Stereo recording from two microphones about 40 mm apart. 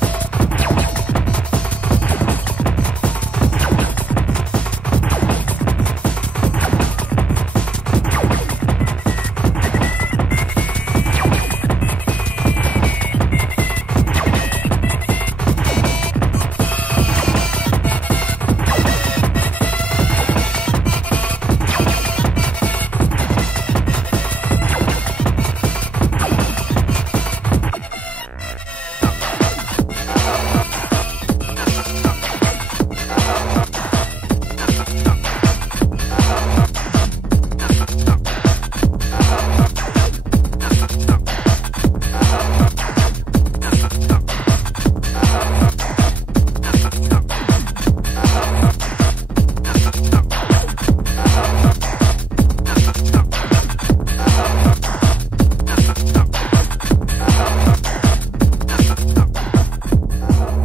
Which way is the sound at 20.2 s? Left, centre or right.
Left.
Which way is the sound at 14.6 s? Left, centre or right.
Left.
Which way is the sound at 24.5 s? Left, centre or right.
Left.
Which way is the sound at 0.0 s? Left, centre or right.
Left.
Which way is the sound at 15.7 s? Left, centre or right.
Left.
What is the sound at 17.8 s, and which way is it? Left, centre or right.
Music, left.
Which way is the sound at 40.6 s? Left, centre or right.
Left.